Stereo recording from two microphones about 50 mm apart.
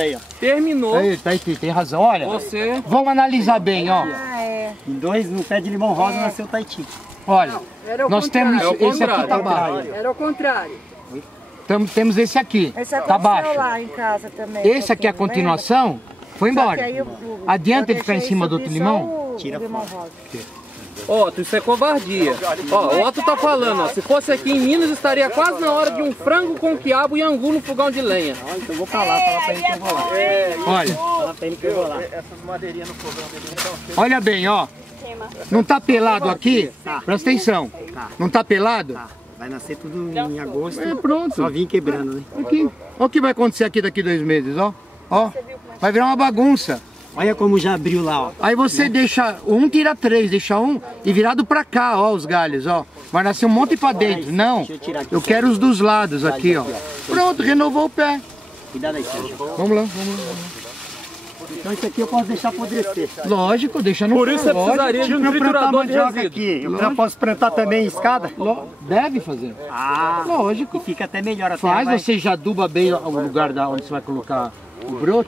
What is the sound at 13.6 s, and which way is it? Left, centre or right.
A woman's voice, right.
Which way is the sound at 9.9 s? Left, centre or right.
Left.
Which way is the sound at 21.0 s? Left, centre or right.
Right.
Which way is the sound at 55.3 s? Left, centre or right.
Centre.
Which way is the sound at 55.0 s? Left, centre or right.
Right.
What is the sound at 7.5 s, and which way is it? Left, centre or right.
Speech, left.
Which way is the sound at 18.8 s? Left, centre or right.
Centre.